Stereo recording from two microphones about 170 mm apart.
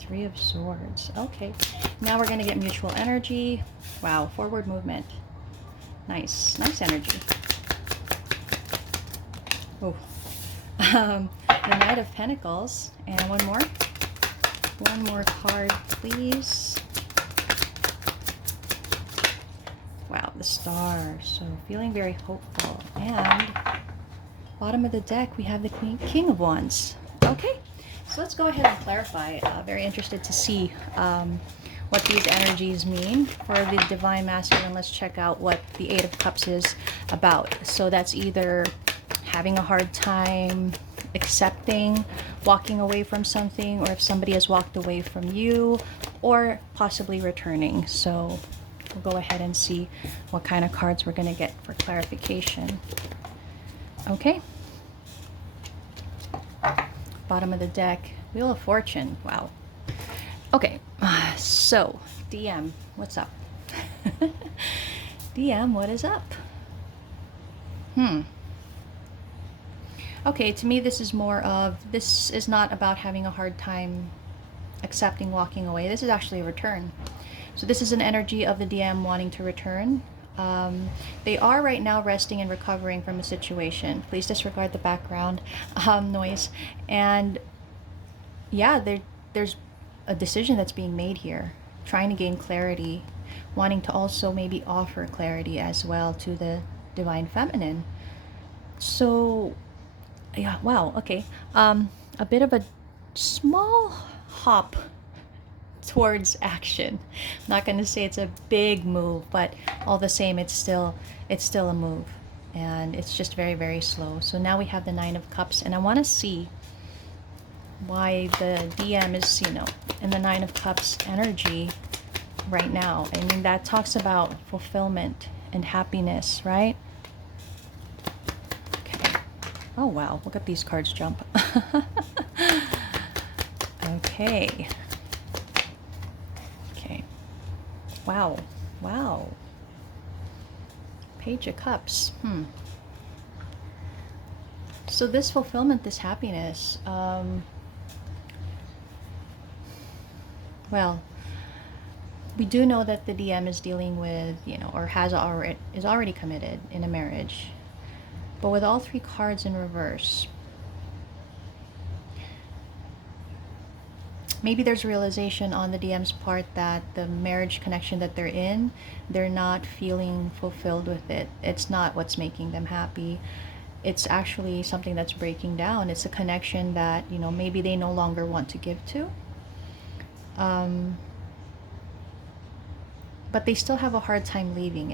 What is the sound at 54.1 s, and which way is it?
Speech, 55° right (ahead or behind).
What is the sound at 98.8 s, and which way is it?
Speech, 55° right (ahead or behind).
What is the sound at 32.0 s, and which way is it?
Speech, 40° right (ahead or behind).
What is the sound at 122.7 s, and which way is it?
Speech, 50° right (ahead or behind).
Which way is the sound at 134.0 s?
20° right (ahead or behind).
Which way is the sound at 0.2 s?
50° right (ahead or behind).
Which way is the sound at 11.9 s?
40° right (ahead or behind).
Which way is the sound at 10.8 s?
50° right (ahead or behind).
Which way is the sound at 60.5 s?
75° right (ahead or behind).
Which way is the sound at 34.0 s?
55° right (ahead or behind).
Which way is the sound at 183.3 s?
55° right (ahead or behind).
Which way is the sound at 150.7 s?
55° right (ahead or behind).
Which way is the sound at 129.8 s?
55° right (ahead or behind).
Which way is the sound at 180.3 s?
55° right (ahead or behind).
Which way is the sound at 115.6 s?
50° right (ahead or behind).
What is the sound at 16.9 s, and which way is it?
Shuffling cards, 20° right (ahead or behind).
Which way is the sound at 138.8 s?
55° right (ahead or behind).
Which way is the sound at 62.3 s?
50° right (ahead or behind).